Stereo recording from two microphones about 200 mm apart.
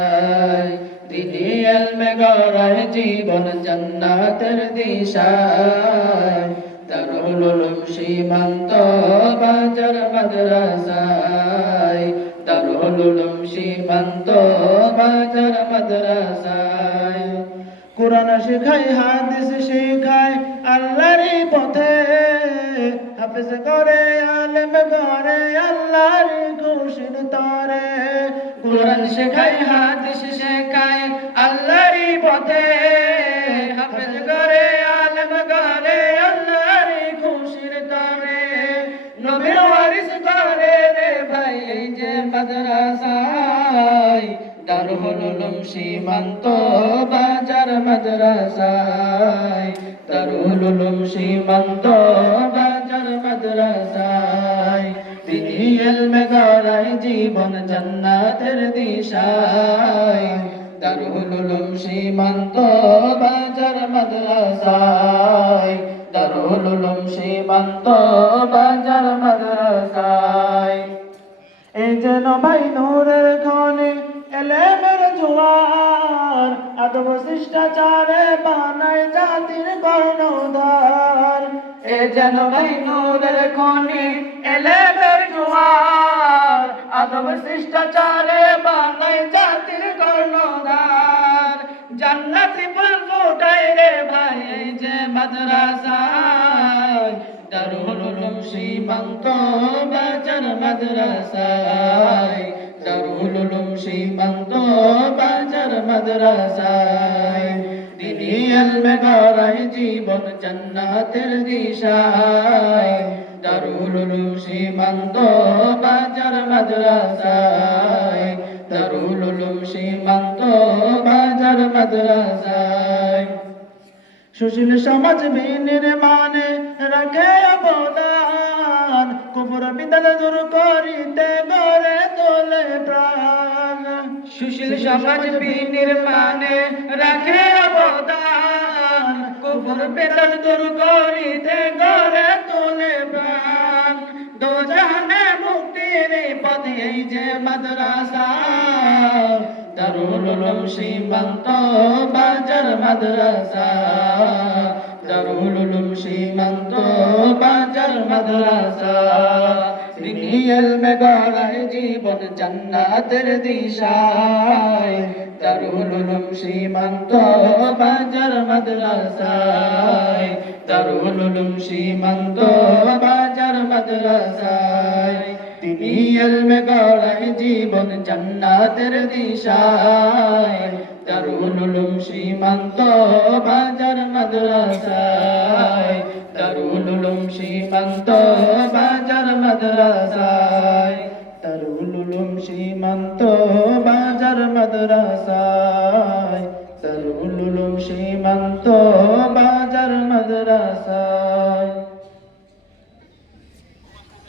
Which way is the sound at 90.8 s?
60° left (ahead or behind).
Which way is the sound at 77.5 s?
30° right (ahead or behind).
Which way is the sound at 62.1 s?
50° left (ahead or behind).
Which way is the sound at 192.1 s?
65° left (ahead or behind).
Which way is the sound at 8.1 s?
80° left.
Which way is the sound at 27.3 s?
70° left (ahead or behind).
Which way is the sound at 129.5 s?
70° left (ahead or behind).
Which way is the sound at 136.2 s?
70° left (ahead or behind).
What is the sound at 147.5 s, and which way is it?
Mantra, 70° left (ahead or behind).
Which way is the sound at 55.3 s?
80° left.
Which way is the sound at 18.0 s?
65° left (ahead or behind).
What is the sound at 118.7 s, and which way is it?
Mantra, 70° left (ahead or behind).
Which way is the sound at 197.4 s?
70° left (ahead or behind).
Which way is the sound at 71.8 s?
10° right (ahead or behind).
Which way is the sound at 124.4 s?
70° left (ahead or behind).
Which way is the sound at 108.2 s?
70° left (ahead or behind).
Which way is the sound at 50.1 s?
60° left (ahead or behind).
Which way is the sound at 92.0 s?
65° left (ahead or behind).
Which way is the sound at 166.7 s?
60° left (ahead or behind).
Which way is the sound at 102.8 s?
65° left (ahead or behind).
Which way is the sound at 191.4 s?
70° left (ahead or behind).